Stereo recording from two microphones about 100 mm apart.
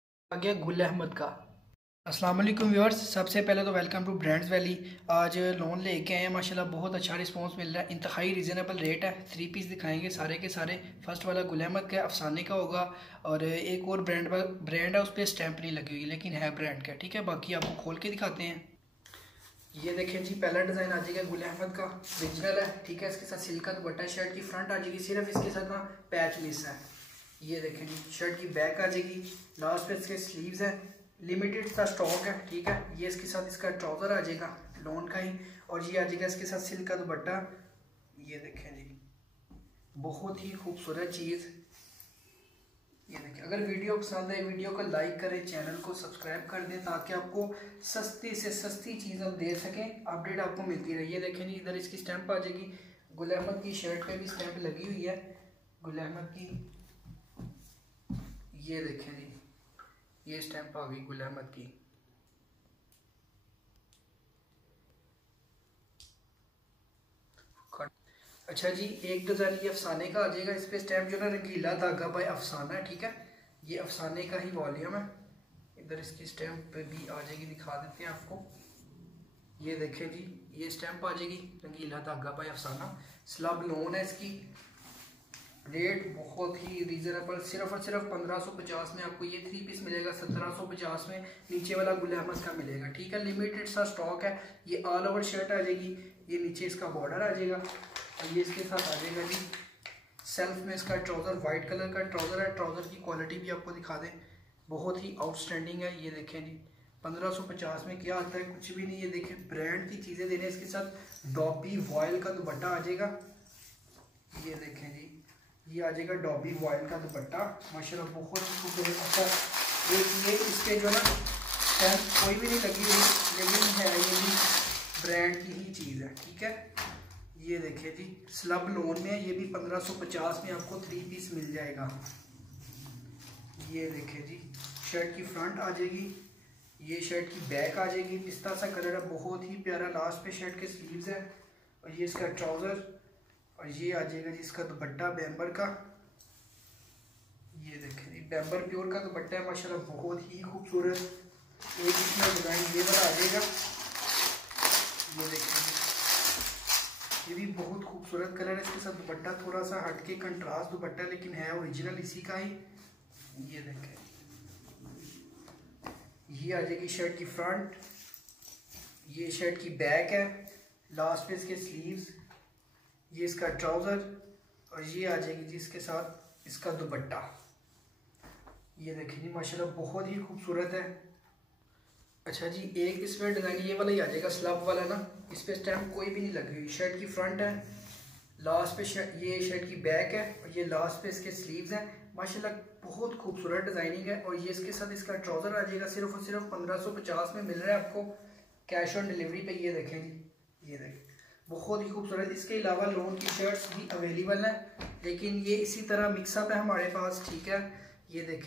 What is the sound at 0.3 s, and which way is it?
Speech, 10° right (ahead or behind).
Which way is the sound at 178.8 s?
10° left (ahead or behind).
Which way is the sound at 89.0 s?
15° left (ahead or behind).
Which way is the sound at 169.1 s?
5° left (ahead or behind).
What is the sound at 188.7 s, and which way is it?
Speech, centre (ahead or behind).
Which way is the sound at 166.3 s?
5° right (ahead or behind).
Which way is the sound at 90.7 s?
5° left (ahead or behind).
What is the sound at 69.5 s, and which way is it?
A man's voice, 5° left (ahead or behind).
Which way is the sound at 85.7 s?
Centre (ahead or behind).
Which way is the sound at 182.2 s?
Centre (ahead or behind).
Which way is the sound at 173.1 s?
5° left (ahead or behind).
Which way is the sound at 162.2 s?
Centre (ahead or behind).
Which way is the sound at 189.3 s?
10° left (ahead or behind).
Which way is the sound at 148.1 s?
5° left (ahead or behind).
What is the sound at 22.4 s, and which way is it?
Speech, 10° right (ahead or behind).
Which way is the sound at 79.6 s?
10° left (ahead or behind).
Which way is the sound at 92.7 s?
Centre (ahead or behind).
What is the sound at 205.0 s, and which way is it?
Speech, 5° right (ahead or behind).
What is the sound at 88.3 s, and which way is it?
A man's voice, 20° left (ahead or behind).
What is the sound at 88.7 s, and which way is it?
A man's voice, centre (ahead or behind).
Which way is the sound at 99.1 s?
Centre (ahead or behind).